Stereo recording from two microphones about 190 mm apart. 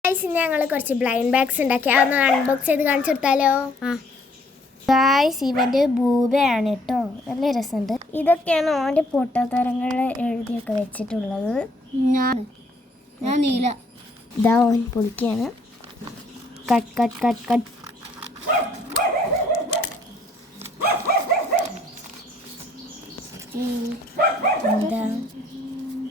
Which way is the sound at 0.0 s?
10° right (ahead or behind).